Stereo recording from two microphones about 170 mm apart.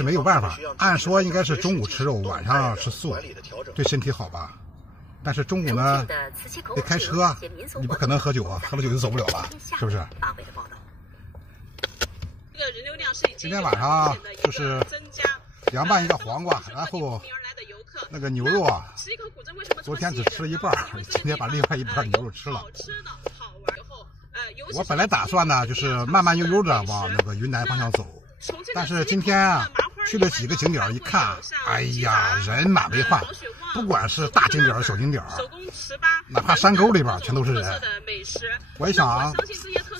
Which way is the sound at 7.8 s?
10° right (ahead or behind).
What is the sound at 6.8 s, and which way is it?
Speech, 15° right (ahead or behind).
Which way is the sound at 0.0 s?
15° right (ahead or behind).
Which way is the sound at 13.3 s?
10° right (ahead or behind).